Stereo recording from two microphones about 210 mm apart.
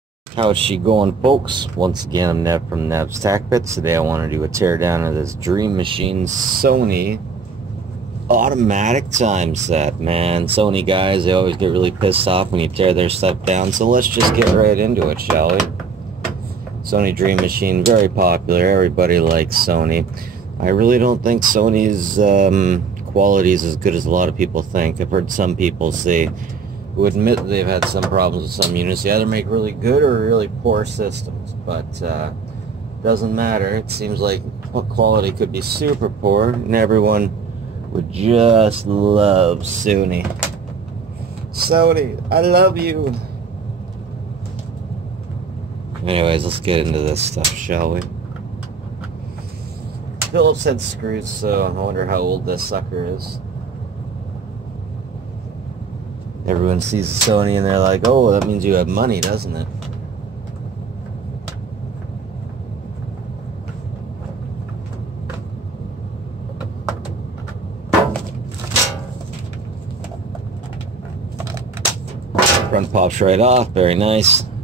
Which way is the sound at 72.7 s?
35° right (ahead or behind).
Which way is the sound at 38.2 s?
30° right (ahead or behind).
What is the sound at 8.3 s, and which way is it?
Speech, 40° right (ahead or behind).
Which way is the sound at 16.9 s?
45° right (ahead or behind).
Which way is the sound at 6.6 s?
45° right (ahead or behind).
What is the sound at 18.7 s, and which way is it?
Speech, 45° right (ahead or behind).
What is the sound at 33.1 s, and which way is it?
Speech, 45° right (ahead or behind).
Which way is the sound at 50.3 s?
55° right (ahead or behind).